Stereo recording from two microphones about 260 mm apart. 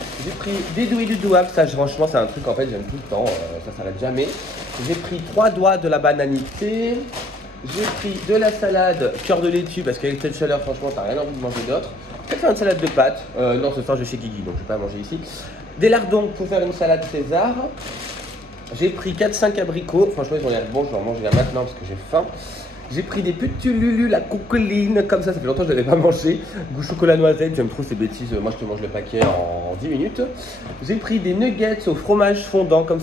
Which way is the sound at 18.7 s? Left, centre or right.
Centre.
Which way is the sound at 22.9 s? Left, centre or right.
Centre.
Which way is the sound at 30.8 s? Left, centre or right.
Centre.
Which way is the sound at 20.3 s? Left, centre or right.
Centre.